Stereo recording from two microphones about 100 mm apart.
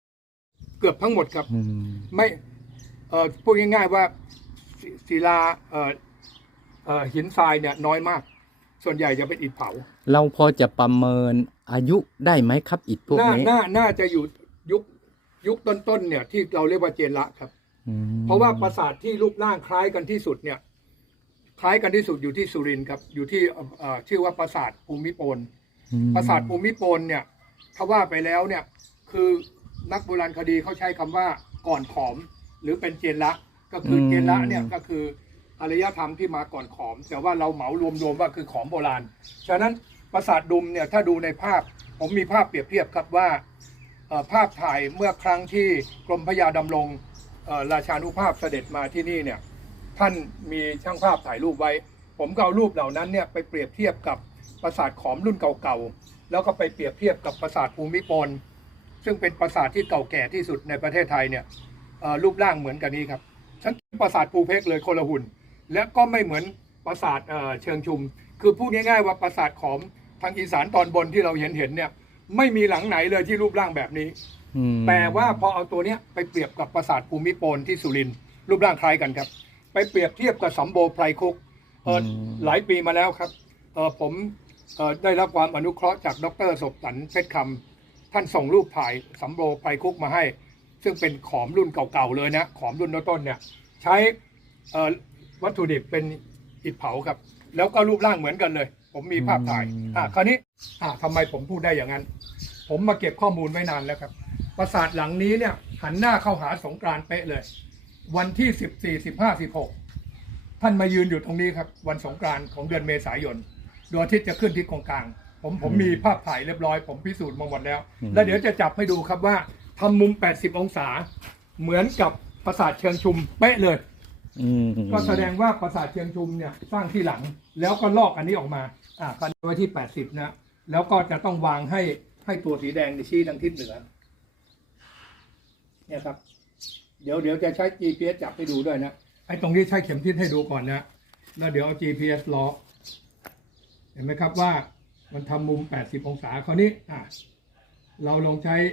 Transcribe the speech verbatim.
เกือบทั้งหมดครับไม่เอ่อพูดง่ายๆว่าศิลาเอ่อเอ่อหินทรายเนี่ยน้อยมากส่วนใหญ่จะเป็นอิฐเผาเราพอจะประเมินอายุได้ไหมครับอิฐพวกนี้น่าน่าจะอยู่ยุคยุคต้นๆเนี่ยที่เราเรียกว่าเจนละครับเพราะว่าปราสาทที่รูปร่างคล้ายกันที่สุดเนี่ยคล้ายกันที่สุดอยู่ที่สุรินทร์ครับอยู่ที่เอ่อชื่อว่าปราสาทภูมิพลปราสาทภูมิพลเนี่ยถ้าว่าไปแล้วเนี่ยคือนักโบราณคดีเขาใช้คำว่าก่อนขอมหรือเป็นเจนละก็คือเจนละเนี่ยก็คืออารยธรรมที่มาก่อนขอมแต่ว่าเราเหมารวมๆว่าคือขอมโบราณฉะนั้นปราสาทดุมเนี่ยถ้าดูในภาพผมมีภาพเปรียบเทียบครับว่าภาพถ่ายเมื่อครั้งที่กรมพระยาดำรงราชานุภาพเสด็จมาที่นี่เนี่ยท่านมีช่างภาพถ่ายรูปไว้ผมก็เอารูปเหล่านั้นเนี่ยไปเปรียบเทียบกับปราสาทขอมรุ่นเก่าๆแล้วก็ไปเปรียบเทียบกับปราสาทภูมิพลซึ่งเป็นปราสาทที่เก่าแก่ที่สุดในประเทศไทยเนี่ยรูปร่างเหมือนกันนี้ครับทั้งปราสาทภูเพกเลยคนละหุ่นและก็ไม่เหมือนปราสาทเชิงชุมคือพูดง่ายๆว่าปราสาทขอมทางอีสานตอนบนที่เราเห็นเห็นเนี่ยไม่มีหลังไหนเลยที่รูปร่างแบบนี้แต่ว่าพอเอาตัวเนี้ยไปเปรียบกับปราสาทภูมิพลที่สุรินทร์รูปร่างคล้ายกันครับไปเปรียบเทียบกับสัมโบไพรคุกหลายปีมาแล้วครับผมได้รับความอนุเคราะห์จากดร.ศพสันเพชรคำท่านส่งรูปถ่ายสัมโบไพรคุกมาให้ซึ่งเป็นขอมรุ่นเก่าๆเลยนะขอมรุ่นต้นๆเนี่ยใช้วัตถุดิบเป็นอิฐเผาครับแล้วก็รูปร่างเหมือนกันเลยผมมีภาพถ่ายอ่าคราวนี้อ่าทำไมผมพูดได้อย่างนั้นผมมาเก็บข้อมูลไว้นานแล้วครับปราสาทหลังนี้เนี่ยหันหน้าเข้าหาสงกรานต์เป๊ะเลยวันที่สิบสี่ สิบห้า สิบหกท่านมายืนอยู่ตรงนี้ครับวันสงกรานต์ของเดือนเมษายนดวงอาทิตย์จะขึ้นทิศตรงกลางผมผมมีภาพถ่ายเรียบร้อยผมพิสูจน์มาหมดแล้วแล้วเดี๋ยวจะจับให้ดูครับว่าทำมุมแปดสิบองศาเหมือนกับปราสาทเชิงชุมเป๊ะเลยก็แสดงว่าปราสาทเชียงชุมเนี่ยสร้างที่หลังแล้วก็ลอกอันนี้ออกมาอ่ากันไว้ที่แปดสิบนะแล้วก็จะต้องวางให้ให้ตัวสีแดงชี้ทางทิศเหนือเนี่ยครับเดี๋ยวเดี๋ยวจะใช้ จี พี เอส จับให้ดูด้วยนะไอ้ตรงนี้ใช้เข็มทิศให้ดูก่อนนะแล้วเดี๋ยวเอา จี พี เอส ล้อเห็นไหมครับว่ามันทำมุมแปดสิบองศาคราวนี้อ่าเราลองใช้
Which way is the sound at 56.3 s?
25° left (ahead or behind).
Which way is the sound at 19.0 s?
30° left (ahead or behind).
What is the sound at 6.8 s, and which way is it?
A man's voice, 30° left (ahead or behind).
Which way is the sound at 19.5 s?
45° left (ahead or behind).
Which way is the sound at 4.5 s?
35° left (ahead or behind).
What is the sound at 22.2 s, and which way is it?
Speech, 30° left (ahead or behind).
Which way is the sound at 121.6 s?
25° left (ahead or behind).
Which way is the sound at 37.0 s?
25° left (ahead or behind).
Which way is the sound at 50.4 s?
25° left (ahead or behind).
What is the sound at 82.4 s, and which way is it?
Speech, 25° left (ahead or behind).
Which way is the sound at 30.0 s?
5° left (ahead or behind).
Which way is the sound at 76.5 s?
25° left (ahead or behind).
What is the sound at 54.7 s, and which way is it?
Speech, 30° left (ahead or behind).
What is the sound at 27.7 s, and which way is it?
Speech, centre (ahead or behind).